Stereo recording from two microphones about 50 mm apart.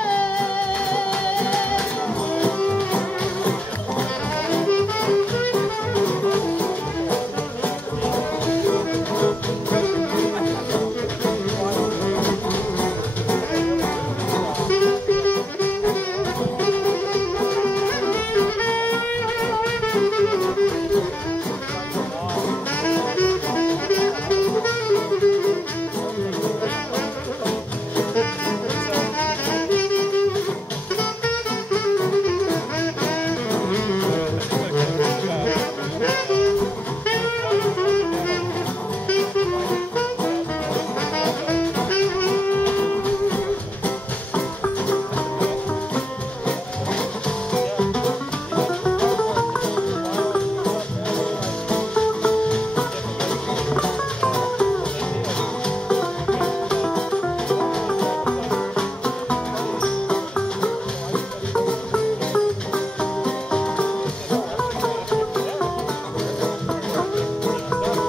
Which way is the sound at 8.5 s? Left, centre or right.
Left.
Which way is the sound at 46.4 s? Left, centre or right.
Left.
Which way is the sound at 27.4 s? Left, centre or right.
Left.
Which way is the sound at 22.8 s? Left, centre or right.
Left.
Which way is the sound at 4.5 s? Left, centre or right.
Left.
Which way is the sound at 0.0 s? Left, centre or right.
Left.